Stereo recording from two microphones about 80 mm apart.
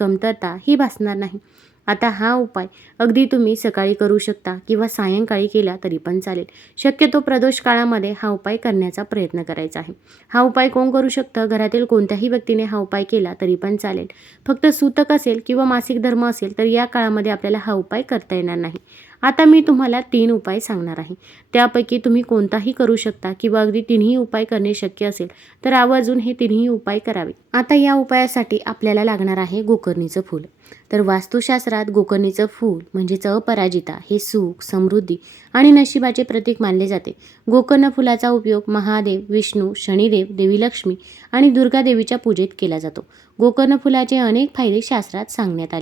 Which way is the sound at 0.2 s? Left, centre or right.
Right.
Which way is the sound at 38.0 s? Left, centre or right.
Right.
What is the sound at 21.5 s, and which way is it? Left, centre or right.
Speech, right.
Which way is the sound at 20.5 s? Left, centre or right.
Right.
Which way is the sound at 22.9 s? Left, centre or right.
Right.